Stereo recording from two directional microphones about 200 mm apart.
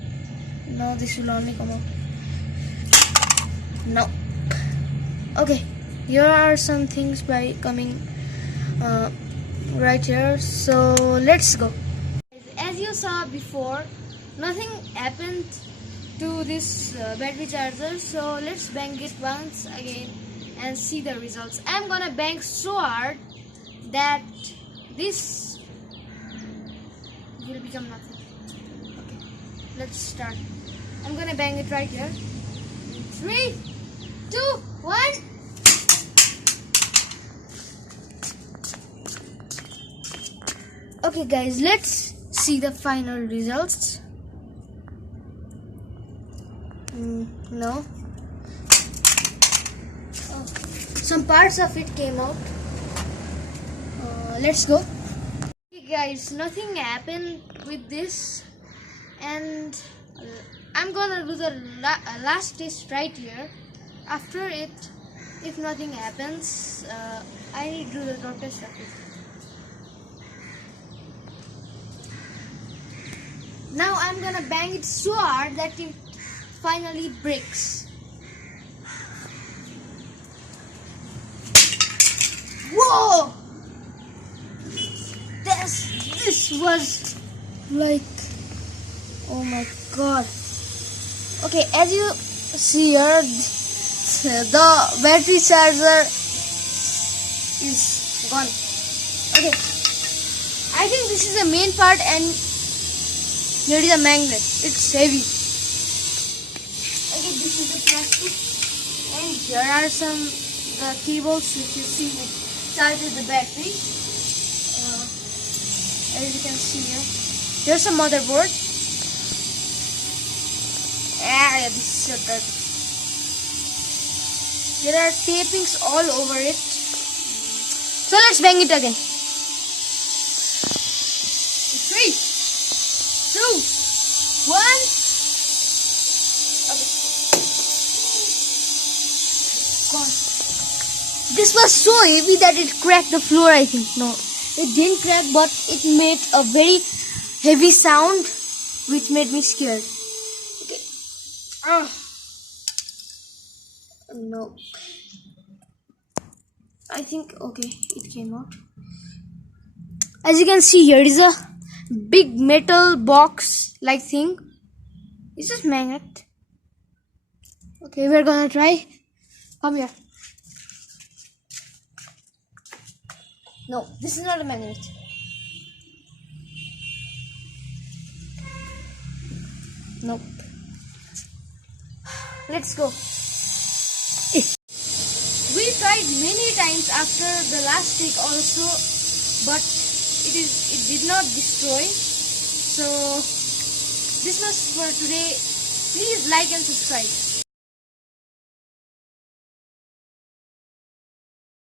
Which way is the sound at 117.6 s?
Centre (ahead or behind).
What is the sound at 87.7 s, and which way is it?
Speech, 35° right (ahead or behind).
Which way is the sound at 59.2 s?
Centre (ahead or behind).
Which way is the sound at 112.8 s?
Centre (ahead or behind).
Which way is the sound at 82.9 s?
10° right (ahead or behind).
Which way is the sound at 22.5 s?
10° left (ahead or behind).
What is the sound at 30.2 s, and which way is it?
A woman's voice, centre (ahead or behind).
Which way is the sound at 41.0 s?
10° right (ahead or behind).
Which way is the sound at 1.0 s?
50° left (ahead or behind).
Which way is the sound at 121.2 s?
Centre (ahead or behind).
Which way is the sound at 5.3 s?
55° left (ahead or behind).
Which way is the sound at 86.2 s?
5° left (ahead or behind).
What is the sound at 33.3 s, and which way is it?
A woman's voice, 15° right (ahead or behind).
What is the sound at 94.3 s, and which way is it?
Speech, 15° right (ahead or behind).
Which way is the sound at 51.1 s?
55° left (ahead or behind).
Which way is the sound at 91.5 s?
20° right (ahead or behind).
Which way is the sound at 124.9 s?
Centre (ahead or behind).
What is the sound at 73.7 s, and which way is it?
A woman's voice, 15° right (ahead or behind).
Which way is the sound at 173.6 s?
20° left (ahead or behind).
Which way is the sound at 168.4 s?
20° right (ahead or behind).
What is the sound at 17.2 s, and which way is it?
A woman's voice, 5° left (ahead or behind).